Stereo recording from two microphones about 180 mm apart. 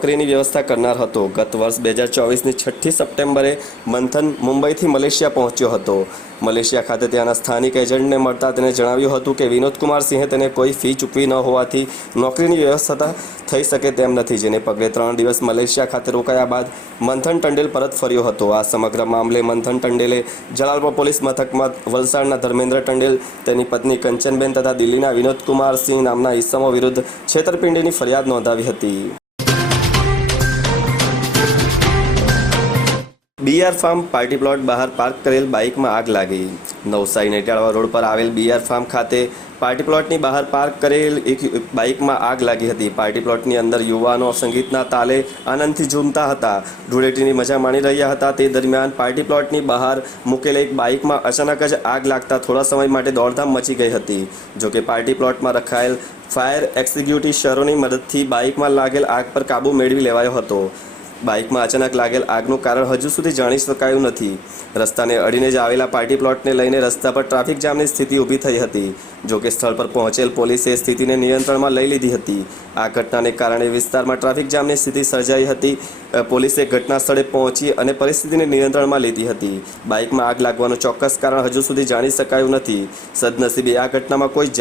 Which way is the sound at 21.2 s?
25° left (ahead or behind).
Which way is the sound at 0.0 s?
25° left (ahead or behind).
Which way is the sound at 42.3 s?
25° left (ahead or behind).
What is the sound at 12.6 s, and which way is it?
Speech, 25° left (ahead or behind).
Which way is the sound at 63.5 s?
20° left (ahead or behind).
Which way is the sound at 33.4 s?
15° left (ahead or behind).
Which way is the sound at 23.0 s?
30° left (ahead or behind).